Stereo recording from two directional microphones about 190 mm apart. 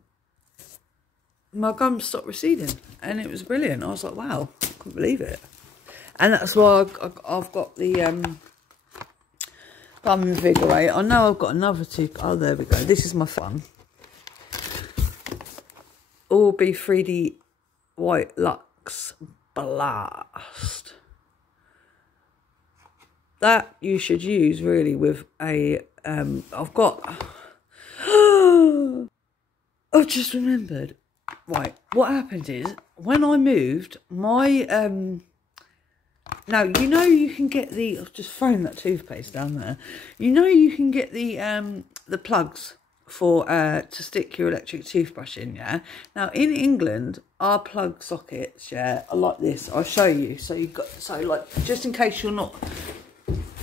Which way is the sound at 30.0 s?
Centre (ahead or behind).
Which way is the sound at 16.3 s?
5° left (ahead or behind).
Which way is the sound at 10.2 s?
10° right (ahead or behind).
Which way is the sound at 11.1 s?
10° left (ahead or behind).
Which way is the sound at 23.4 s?
5° left (ahead or behind).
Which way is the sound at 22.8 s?
15° right (ahead or behind).